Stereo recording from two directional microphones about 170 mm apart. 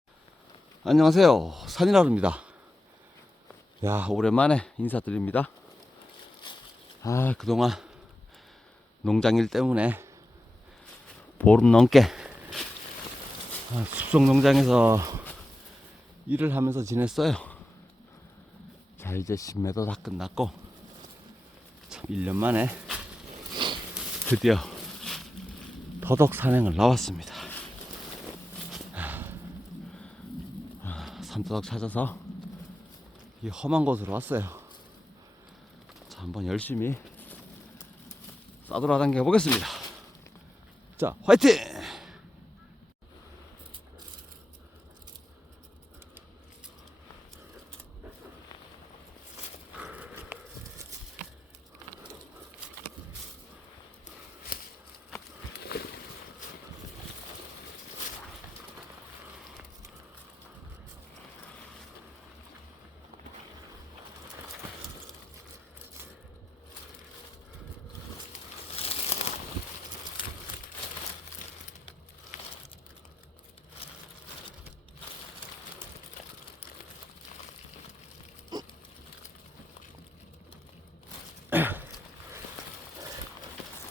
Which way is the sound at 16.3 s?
10° right (ahead or behind).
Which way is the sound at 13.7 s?
10° right (ahead or behind).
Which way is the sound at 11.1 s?
5° left (ahead or behind).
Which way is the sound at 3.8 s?
15° right (ahead or behind).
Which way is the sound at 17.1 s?
Centre (ahead or behind).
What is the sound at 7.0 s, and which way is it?
Speech, 15° left (ahead or behind).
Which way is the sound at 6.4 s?
25° left (ahead or behind).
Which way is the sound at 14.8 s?
15° right (ahead or behind).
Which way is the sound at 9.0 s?
5° left (ahead or behind).